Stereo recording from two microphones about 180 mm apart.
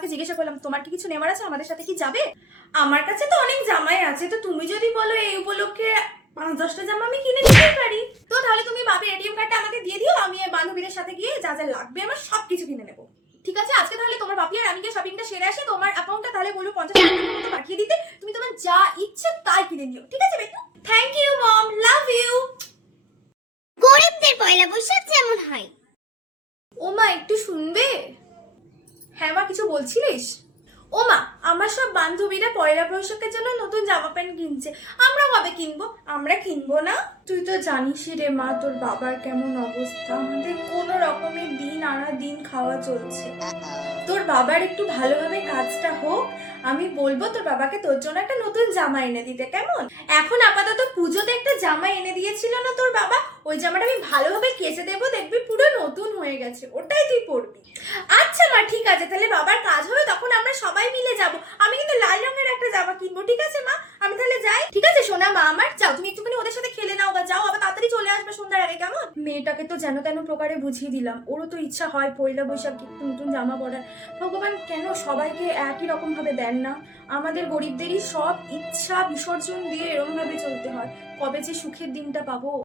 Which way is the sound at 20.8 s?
10° right (ahead or behind).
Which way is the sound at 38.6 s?
Centre (ahead or behind).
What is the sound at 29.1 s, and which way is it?
A child's voice, 10° right (ahead or behind).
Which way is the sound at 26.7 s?
20° right (ahead or behind).